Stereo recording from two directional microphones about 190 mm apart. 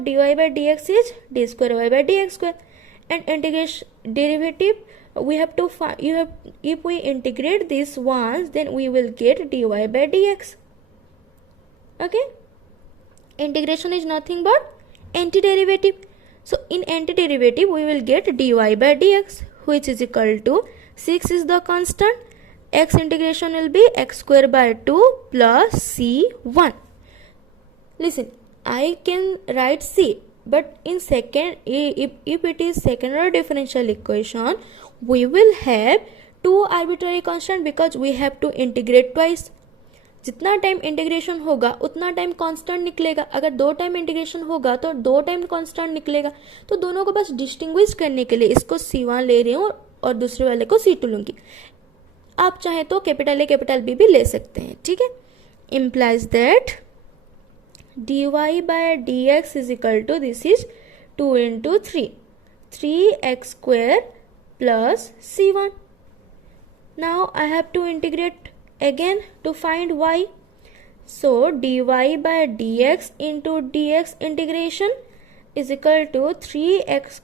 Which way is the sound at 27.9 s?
25° right (ahead or behind).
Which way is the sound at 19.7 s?
45° right (ahead or behind).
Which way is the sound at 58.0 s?
35° right (ahead or behind).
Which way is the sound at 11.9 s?
35° right (ahead or behind).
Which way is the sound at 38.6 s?
40° right (ahead or behind).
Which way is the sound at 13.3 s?
40° right (ahead or behind).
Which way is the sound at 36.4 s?
30° right (ahead or behind).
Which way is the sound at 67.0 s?
40° right (ahead or behind).